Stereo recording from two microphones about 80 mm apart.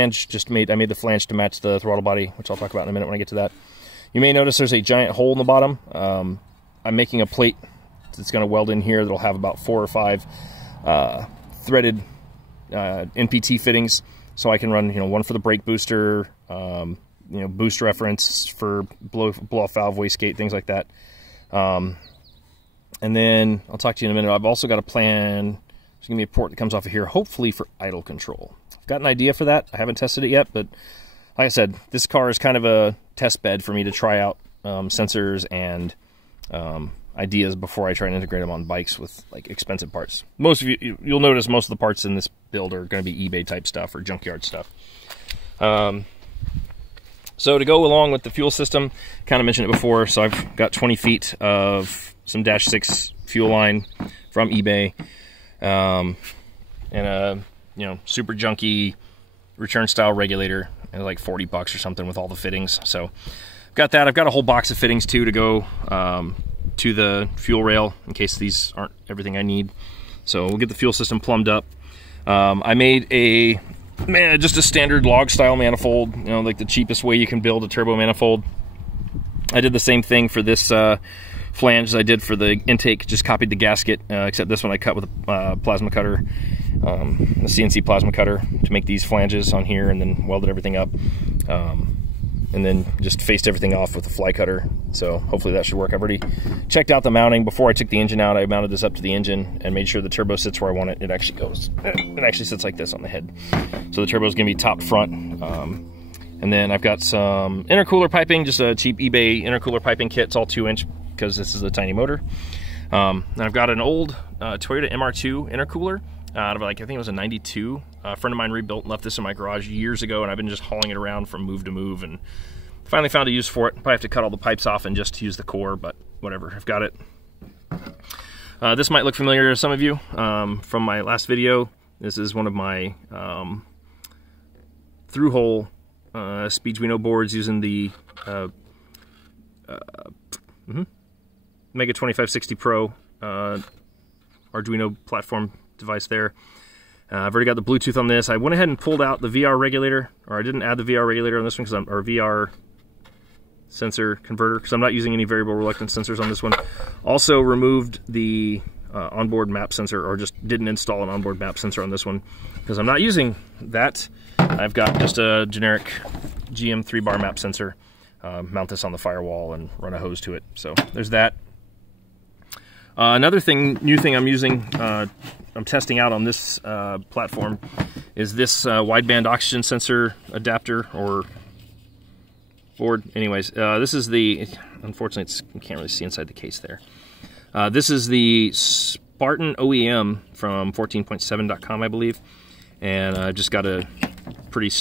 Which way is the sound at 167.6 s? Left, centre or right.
Left.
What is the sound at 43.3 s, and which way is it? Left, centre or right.
Speech, left.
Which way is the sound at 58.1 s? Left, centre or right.
Centre.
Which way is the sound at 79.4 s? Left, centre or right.
Left.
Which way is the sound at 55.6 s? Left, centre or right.
Left.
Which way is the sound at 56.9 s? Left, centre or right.
Centre.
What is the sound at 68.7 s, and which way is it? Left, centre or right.
Speech, left.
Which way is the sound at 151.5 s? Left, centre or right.
Left.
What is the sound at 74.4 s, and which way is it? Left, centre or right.
Speech, centre.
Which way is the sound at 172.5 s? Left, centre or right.
Centre.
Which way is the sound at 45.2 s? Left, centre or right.
Centre.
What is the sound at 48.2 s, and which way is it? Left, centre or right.
Speech, centre.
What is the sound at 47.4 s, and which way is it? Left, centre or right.
Speech, centre.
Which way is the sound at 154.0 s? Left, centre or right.
Left.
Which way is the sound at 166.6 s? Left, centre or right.
Left.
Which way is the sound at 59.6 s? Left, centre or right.
Left.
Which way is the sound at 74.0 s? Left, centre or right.
Right.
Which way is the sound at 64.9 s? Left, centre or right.
Left.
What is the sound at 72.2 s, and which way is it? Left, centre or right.
Speech, centre.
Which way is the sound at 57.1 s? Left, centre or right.
Centre.